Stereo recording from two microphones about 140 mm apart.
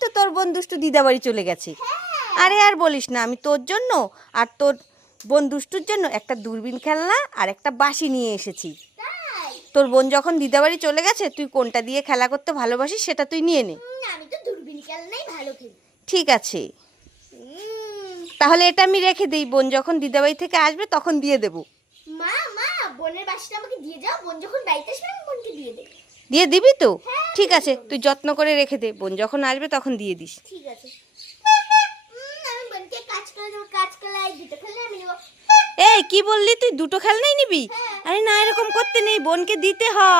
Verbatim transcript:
তো তোর বোন দুষ্টু দিদা বাড়ি চলে গেছে। আরে আর বলিস না, আমি তোর জন্য আর তোর বোন দুষ্টুর জন্য একটা দূরবীন খেলনা আর একটা বাঁশি নিয়ে এসেছি। তোর বোন যখন দিদা বাড়ি চলে গেছে, তুই কোনটা দিয়ে খেলা করতে ভালোবাসিস সেটা তুই নিয়ে নে। আমি তো দূরবীন খেলনাই ভালো খেলি। ঠিক আছে, তাহলে এটা আমি রেখে দিই, বোন যখন দিদা বাড়ি থেকে আসবে তখন দিয়ে দেব। মা মা বোনের বাঁশিটা আমাকে দিয়ে যাও, বোন যখন বাড়িতে আসবে আমি বোনকে দিয়ে দেব। দিয়ে দিবি তো? ঠিক আছে, তুই যত্ন করে রেখে দে, বোন যখন আসবে তখন দিয়ে দিস। ঠিক আছে। আমি বোনকে কাজ করে দেব, কাজ কলাই দুটো খেলনা আমি নেব। এই কি বললি তুই দুটো খেলনাই নিবি? আরে না, এরকম করতে নেই, বোনকে দিতে হয়।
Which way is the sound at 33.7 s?
15° left (ahead or behind).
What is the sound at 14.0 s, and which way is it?
A child's voice, 25° left (ahead or behind).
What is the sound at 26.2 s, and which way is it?
A woman's voice, 5° left (ahead or behind).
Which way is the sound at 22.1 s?
25° left (ahead or behind).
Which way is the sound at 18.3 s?
5° left (ahead or behind).